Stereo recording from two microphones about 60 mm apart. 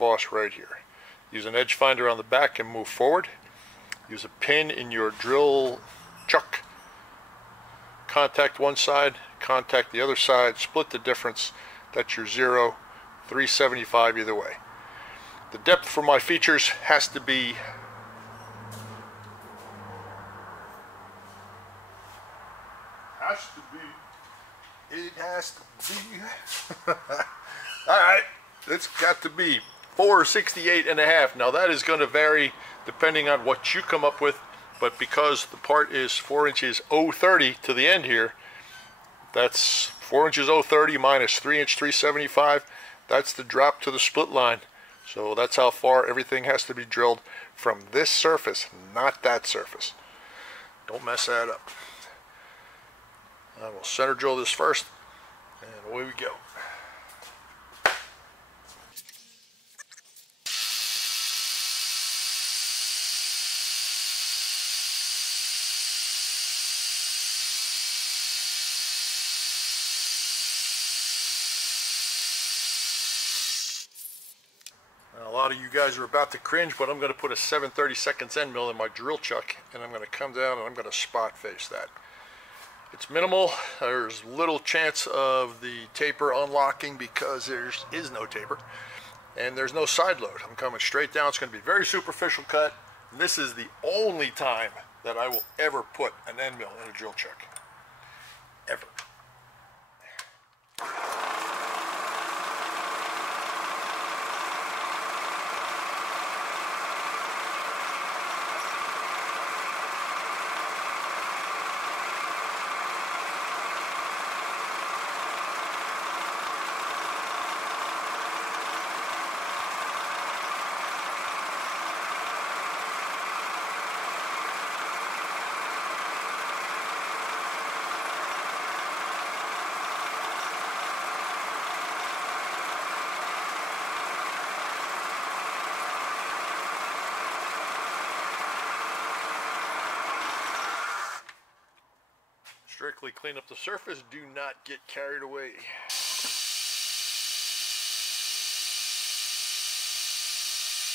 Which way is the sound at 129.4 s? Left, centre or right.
Centre.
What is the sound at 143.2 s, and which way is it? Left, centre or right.
Speech, centre.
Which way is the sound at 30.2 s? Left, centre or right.
Left.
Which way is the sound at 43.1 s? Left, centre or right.
Centre.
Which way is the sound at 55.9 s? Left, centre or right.
Left.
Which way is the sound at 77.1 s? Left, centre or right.
Left.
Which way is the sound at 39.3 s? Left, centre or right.
Centre.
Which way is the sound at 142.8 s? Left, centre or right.
Left.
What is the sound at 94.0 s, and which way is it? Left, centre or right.
Speech, left.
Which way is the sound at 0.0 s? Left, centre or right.
Centre.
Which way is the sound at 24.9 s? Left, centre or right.
Left.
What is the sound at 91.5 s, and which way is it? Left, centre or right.
Speech, centre.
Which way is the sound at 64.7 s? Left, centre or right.
Centre.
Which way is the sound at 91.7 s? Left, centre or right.
Left.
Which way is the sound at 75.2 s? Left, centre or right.
Left.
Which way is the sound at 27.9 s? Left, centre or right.
Left.